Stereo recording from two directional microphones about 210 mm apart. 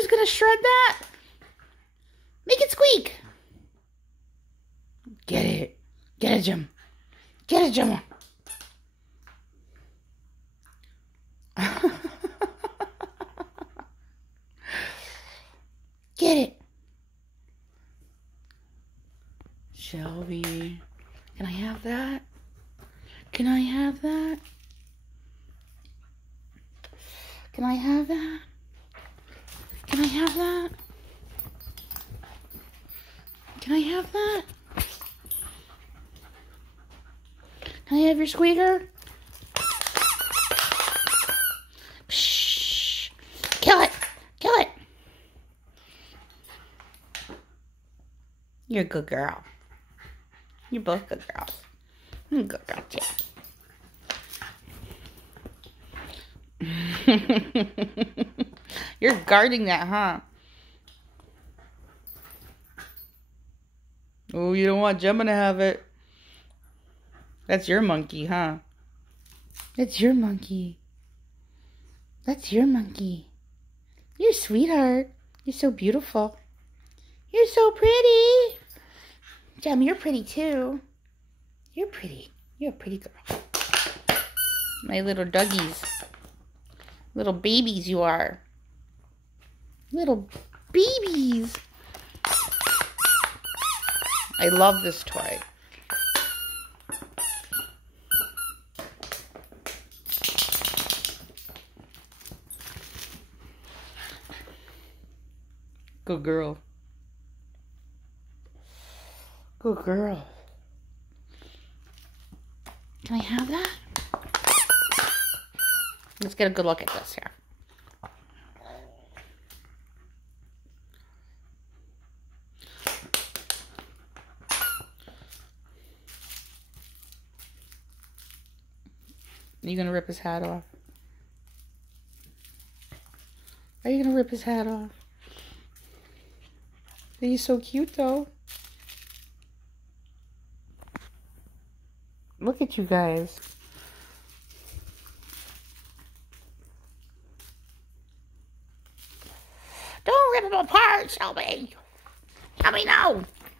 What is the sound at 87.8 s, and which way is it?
Speech, centre (ahead or behind).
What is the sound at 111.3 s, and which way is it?
Biting, centre (ahead or behind).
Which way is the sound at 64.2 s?
Centre (ahead or behind).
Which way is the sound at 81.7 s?
Centre (ahead or behind).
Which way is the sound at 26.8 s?
Centre (ahead or behind).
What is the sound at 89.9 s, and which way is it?
A child's voice, centre (ahead or behind).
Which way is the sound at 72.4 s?
5° right (ahead or behind).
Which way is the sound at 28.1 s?
Centre (ahead or behind).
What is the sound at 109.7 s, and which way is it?
Speech, 5° left (ahead or behind).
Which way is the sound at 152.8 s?
5° right (ahead or behind).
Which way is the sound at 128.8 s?
5° right (ahead or behind).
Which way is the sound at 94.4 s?
5° right (ahead or behind).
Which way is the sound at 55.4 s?
25° left (ahead or behind).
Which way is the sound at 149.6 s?
Centre (ahead or behind).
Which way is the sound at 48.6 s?
Centre (ahead or behind).